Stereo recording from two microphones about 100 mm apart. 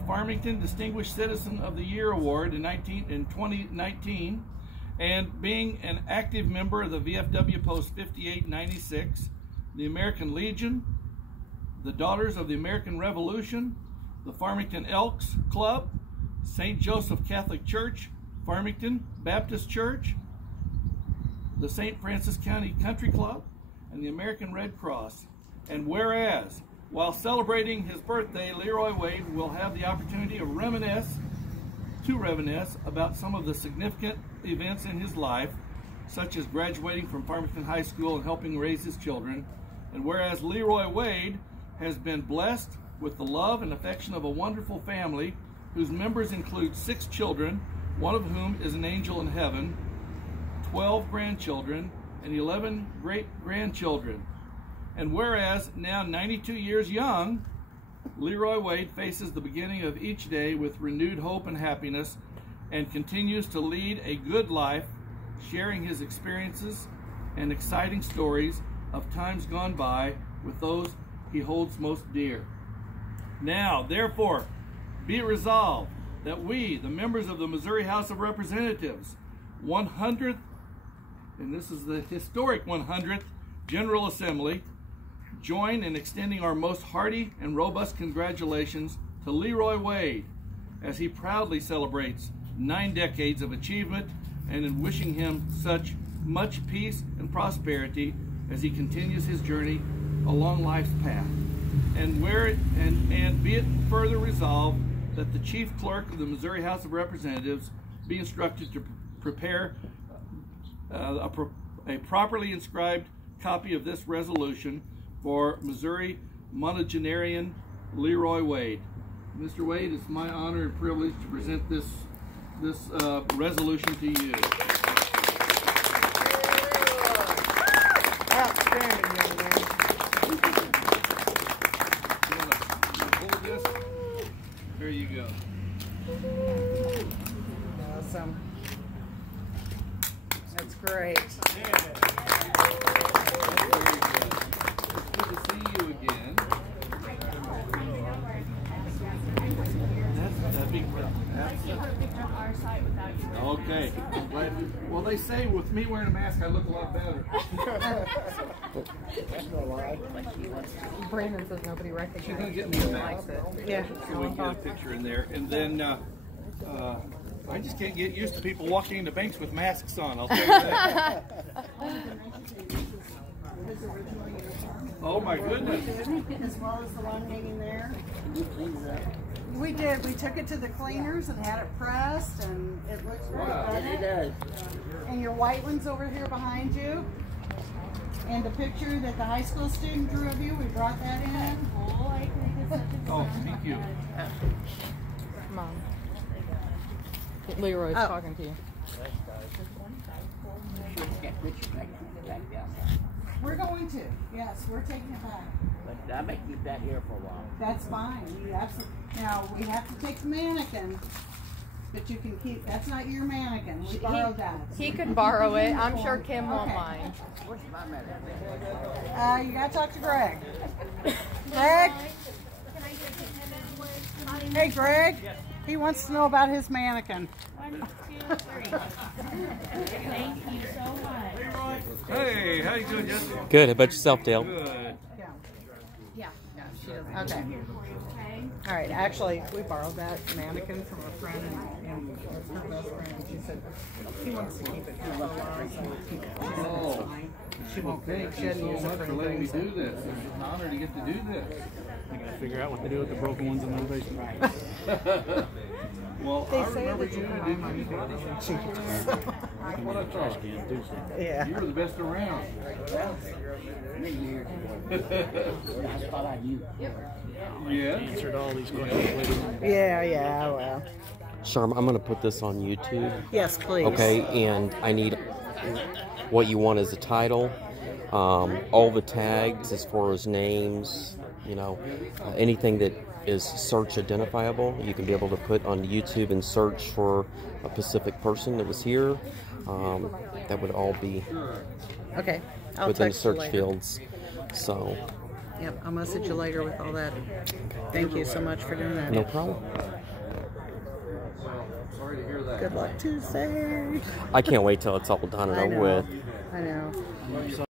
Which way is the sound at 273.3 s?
15° right (ahead or behind).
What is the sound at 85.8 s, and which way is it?
Speech, 5° right (ahead or behind).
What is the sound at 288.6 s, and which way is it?
Speech, 55° right (ahead or behind).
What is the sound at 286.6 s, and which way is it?
Speech, 40° right (ahead or behind).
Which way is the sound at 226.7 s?
5° right (ahead or behind).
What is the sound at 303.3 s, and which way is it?
Speech, 20° right (ahead or behind).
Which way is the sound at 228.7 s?
15° left (ahead or behind).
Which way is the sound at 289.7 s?
35° right (ahead or behind).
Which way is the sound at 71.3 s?
25° right (ahead or behind).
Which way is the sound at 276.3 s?
45° right (ahead or behind).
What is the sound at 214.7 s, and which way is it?
A woman's voice, centre (ahead or behind).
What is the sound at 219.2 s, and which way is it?
A woman's voice, 30° right (ahead or behind).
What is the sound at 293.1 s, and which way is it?
Speech, 55° right (ahead or behind).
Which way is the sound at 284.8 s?
50° right (ahead or behind).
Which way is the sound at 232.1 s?
20° right (ahead or behind).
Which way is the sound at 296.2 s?
15° right (ahead or behind).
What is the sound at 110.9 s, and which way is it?
Speech, 15° right (ahead or behind).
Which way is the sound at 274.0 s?
50° right (ahead or behind).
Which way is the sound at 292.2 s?
10° right (ahead or behind).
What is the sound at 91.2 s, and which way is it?
Speech, 15° right (ahead or behind).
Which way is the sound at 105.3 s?
20° right (ahead or behind).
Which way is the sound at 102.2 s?
10° right (ahead or behind).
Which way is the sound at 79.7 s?
15° right (ahead or behind).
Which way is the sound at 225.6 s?
25° right (ahead or behind).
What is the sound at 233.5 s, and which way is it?
Speech, 65° right (ahead or behind).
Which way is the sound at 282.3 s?
50° right (ahead or behind).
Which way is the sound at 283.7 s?
35° right (ahead or behind).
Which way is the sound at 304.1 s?
55° right (ahead or behind).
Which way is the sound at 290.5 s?
50° right (ahead or behind).